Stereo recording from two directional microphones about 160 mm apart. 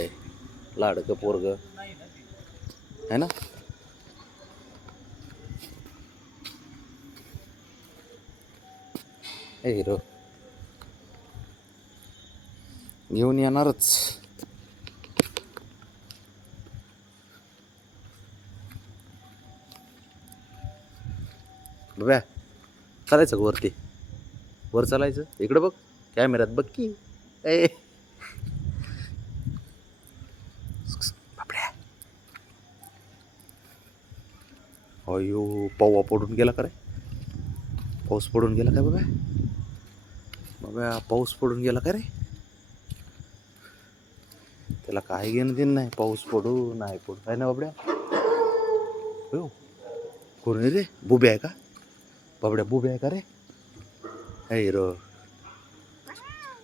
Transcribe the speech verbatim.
लाडकं पोरग है ना. ए हिरो घेऊन येणारच. बघा चालायचं का वरती, वर चालायचं. इकडं बघ कॅमेऱ्यात बघ की. ए बापड्या अयो पाऊस पडून गेला का रे. पाऊस पडून गेला काय बाबा. बाबा पाऊस पडून गेला का रे. त्याला काय घेणं देणं नाही पाऊस पडू नाही पडू काय ना बाबड्या. हो कोण रे बुबे आहे का बाबड्या. बुबे आहे का रे. हिरो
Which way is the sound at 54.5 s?
10° left (ahead or behind).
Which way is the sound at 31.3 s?
15° left (ahead or behind).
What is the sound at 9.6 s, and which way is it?
Speech, 25° left (ahead or behind).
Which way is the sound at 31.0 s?
25° left (ahead or behind).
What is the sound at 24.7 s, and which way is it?
Speech, 10° left (ahead or behind).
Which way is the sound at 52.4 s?
25° left (ahead or behind).